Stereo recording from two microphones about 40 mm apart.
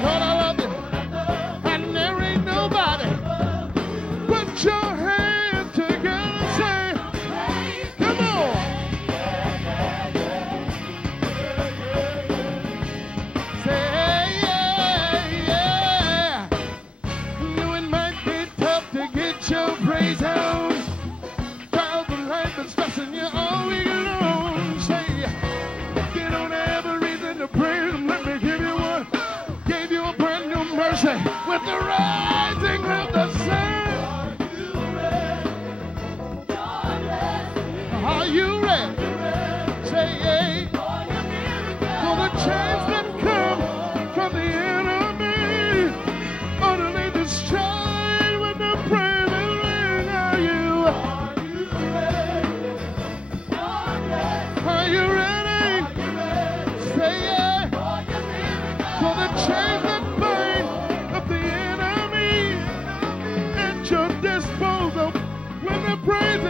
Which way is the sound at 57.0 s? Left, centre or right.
Right.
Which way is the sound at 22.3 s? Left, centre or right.
Right.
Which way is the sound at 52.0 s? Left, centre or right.
Right.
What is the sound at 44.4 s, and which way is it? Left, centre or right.
Music, right.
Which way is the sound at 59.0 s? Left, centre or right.
Right.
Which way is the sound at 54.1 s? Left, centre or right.
Right.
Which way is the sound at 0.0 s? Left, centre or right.
Right.